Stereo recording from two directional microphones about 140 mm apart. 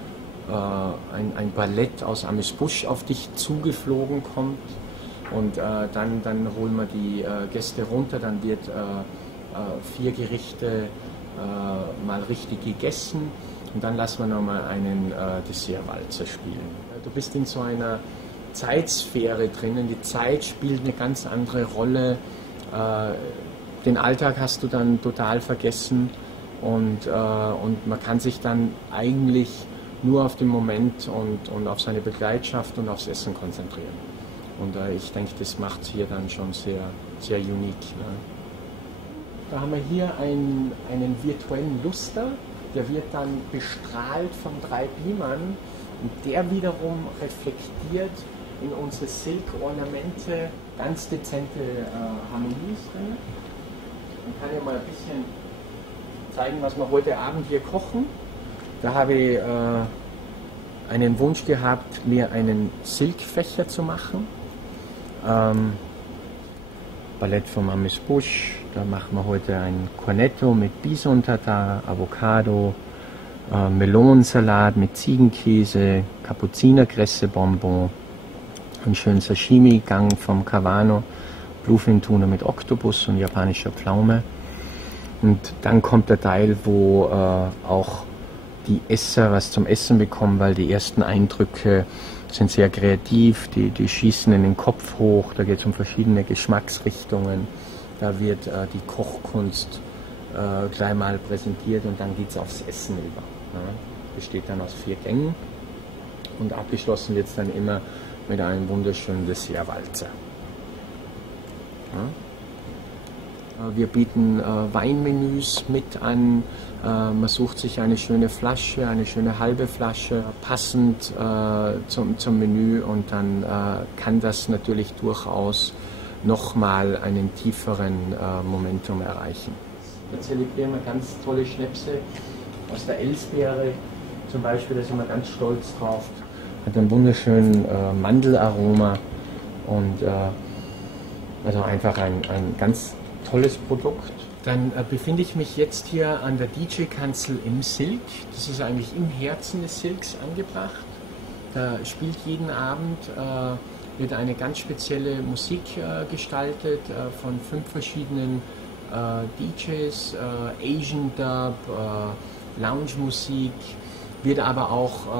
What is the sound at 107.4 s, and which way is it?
Speech, 25° right (ahead or behind).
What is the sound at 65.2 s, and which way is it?
Speech, 25° right (ahead or behind).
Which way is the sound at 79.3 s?
15° right (ahead or behind).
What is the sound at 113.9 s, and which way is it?
Speech, 25° right (ahead or behind).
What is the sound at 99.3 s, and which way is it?
Speech, 30° right (ahead or behind).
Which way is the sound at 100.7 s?
25° right (ahead or behind).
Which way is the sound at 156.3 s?
30° right (ahead or behind).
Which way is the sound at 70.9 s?
15° right (ahead or behind).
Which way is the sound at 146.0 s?
30° right (ahead or behind).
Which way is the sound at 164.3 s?
30° right (ahead or behind).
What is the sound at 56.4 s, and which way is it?
Speech, 30° right (ahead or behind).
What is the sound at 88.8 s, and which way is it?
Speech, centre (ahead or behind).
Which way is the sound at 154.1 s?
30° right (ahead or behind).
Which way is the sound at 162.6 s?
35° right (ahead or behind).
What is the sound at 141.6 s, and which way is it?
Speech, 25° right (ahead or behind).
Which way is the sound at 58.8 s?
30° right (ahead or behind).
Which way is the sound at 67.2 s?
20° right (ahead or behind).